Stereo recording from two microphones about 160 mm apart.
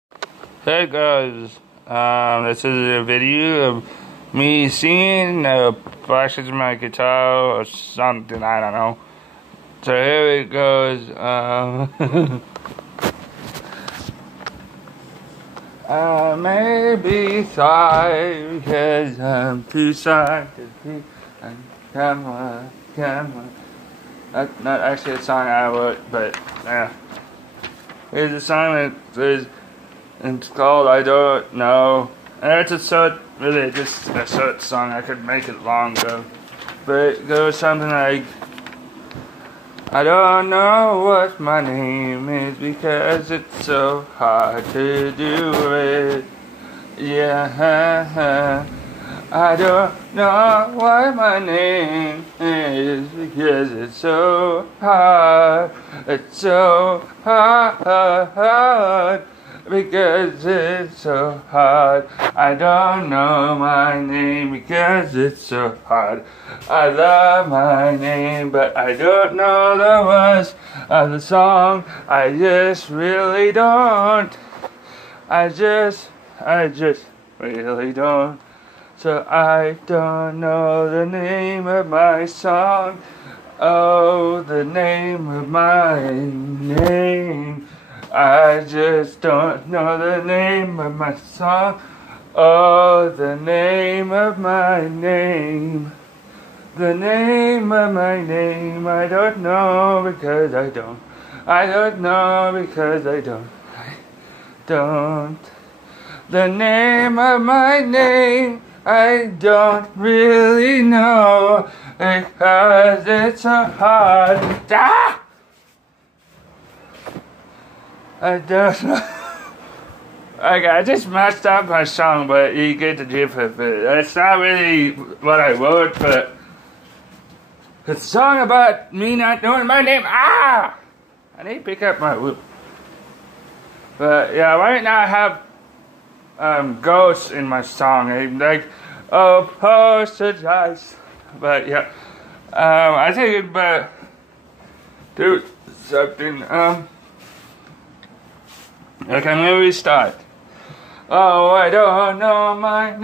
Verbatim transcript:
Hey guys, um, this is a video of me singing uh, flashes my guitar or something, I don't know. So here it goes. Um, I may be sorry because I'm too shy to be on camera, camera. That's not actually a song I wrote, but yeah. Here's a song that says, it's called I Don't Know. And it's a short, really just a short song. I could make it longer. But it goes something like, I don't know what my name is because it's so hard to do it. Yeah, I don't know what my name is because it's so hard. It's so hard. Because it's so hard. I don't know my name because it's so hard. I love my name, but I don't know the words of the song. I just really don't. I just, I just really don't. So I don't know the name of my song. Oh, the name of my name. I just don't know the name of my song. Oh, the name of my name. The name of my name. I don't know because I don't. I don't know because I don't. I don't. The name of my name. I don't really know because it's so hard. Ah! I don't know. Okay, I just messed up my song, but you get the gist of it. It's not really what I wrote, but it's a song about me not knowing my name. Ah! I need to pick up my whoop. But yeah, right now I have um, ghosts in my song. I'm like, oh, apologize. But yeah, um, I think it's better do something. Um. Okay, I'm gonna restart. Oh, I don't know my name.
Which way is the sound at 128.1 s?
20° right (ahead or behind).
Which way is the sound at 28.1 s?
20° right (ahead or behind).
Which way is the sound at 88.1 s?
5° right (ahead or behind).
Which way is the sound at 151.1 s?
5° right (ahead or behind).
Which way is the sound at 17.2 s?
10° left (ahead or behind).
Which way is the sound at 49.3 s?
5° right (ahead or behind).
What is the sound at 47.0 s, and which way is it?
Speech, 5° right (ahead or behind).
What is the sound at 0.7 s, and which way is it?
Speech, 10° left (ahead or behind).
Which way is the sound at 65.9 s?
Centre (ahead or behind).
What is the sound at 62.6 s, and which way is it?
Mantra, 10° left (ahead or behind).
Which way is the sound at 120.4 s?
5° left (ahead or behind).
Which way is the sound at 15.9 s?
20° right (ahead or behind).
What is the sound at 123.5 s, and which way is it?
Speech, 25° right (ahead or behind).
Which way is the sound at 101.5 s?
5° right (ahead or behind).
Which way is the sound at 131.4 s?
5° right (ahead or behind).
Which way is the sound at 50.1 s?
5° right (ahead or behind).